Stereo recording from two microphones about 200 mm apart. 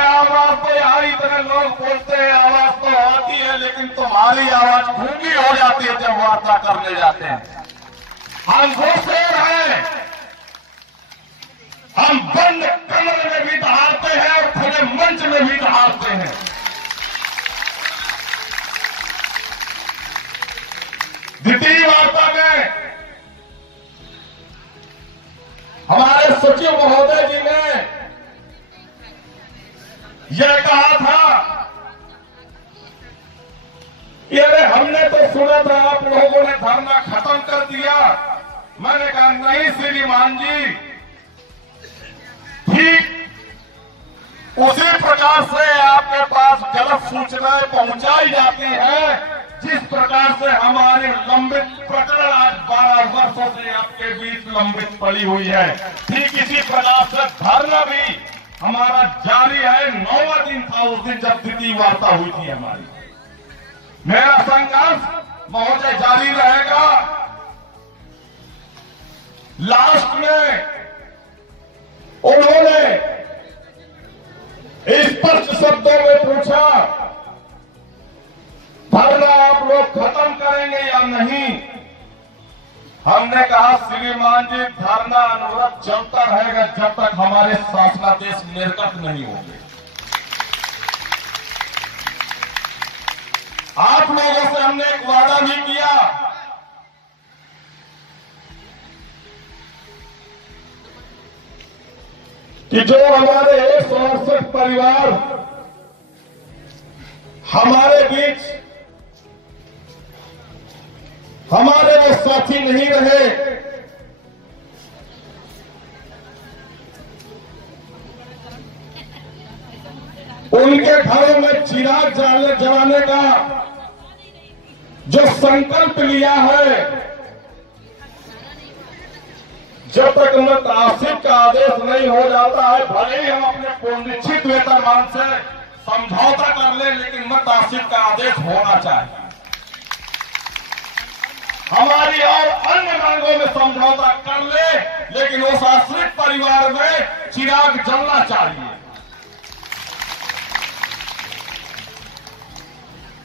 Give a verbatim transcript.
आवाज तो यहाँ इतने लोग बोलते हैं, आवाज तो आती है, लेकिन तुम्हारी आवाज गूंगी हो जाती है जब वार्ता करने जाते हैं। हम घुसखोर हैं, हम बंद कमरे में भी दहाड़ते हैं और खुले मंच में भी दहाड़ते हैं। द्वितीय वार्ता में हमारे सचिव महोदय जी ने यह कहा था कि अरे हमने तो सुना था आप लोगों ने धरना खत्म कर दिया। मैंने कहा नहीं श्रीमान जी, ठीक उसी प्रकार से आपके पास गलत सूचनाएं पहुंचाई जाती हैं जिस प्रकार से हमारे लंबित प्रकरण आज बारह वर्षों से आपके बीच लंबित पड़ी हुई है। ठीक इसी प्रकार से धरना भी हमारा जारी है। नौवां दिन था उस दिन जब द्वितीय वार्ता हुई थी हमारी। मेरा संघर्ष महोदय जारी रहेगा। लास्ट में उन्होंने स्पष्ट शब्दों में पूछा धरना आप लोग खत्म करेंगे या नहीं। हमने कहा श्रीमान जी धरना अनुरोध चलता रहेगा जब तक हमारे शासनादेश निर्गत नहीं होंगे। आप लोगों से हमने एक वादा भी किया, कि जो हमारे एक सौ अड़सठ परिवार हमारे बीच हमारे वो साथी नहीं रहे, उनके घरों में चिराग जलाने का जो संकल्प लिया है, जब तक न तहसील का आदेश नहीं हो जाता है, भले ही हम अपने निश्चित वेतनमान से समझौता कर ले, लेकिन न तहसील का आदेश होना चाहिए। हमारी और अन्य मांगों में समझौता कर ले, लेकिन उस आश्रित परिवार में चिराग जलना चाहिए।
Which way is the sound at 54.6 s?
55° right (ahead or behind).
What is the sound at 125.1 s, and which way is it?
Speech, 35° left (ahead or behind).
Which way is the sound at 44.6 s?
20° right (ahead or behind).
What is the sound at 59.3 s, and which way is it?
A man's voice, 60° right (ahead or behind).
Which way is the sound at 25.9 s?
50° left (ahead or behind).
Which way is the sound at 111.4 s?
35° left (ahead or behind).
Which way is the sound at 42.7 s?
55° right (ahead or behind).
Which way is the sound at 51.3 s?
50° right (ahead or behind).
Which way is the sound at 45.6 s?
Centre (ahead or behind).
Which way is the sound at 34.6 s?
50° right (ahead or behind).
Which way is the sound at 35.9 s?
55° right (ahead or behind).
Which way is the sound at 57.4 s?
35° right (ahead or behind).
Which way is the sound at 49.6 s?
55° right (ahead or behind).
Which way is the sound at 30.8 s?
55° right (ahead or behind).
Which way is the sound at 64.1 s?
60° right (ahead or behind).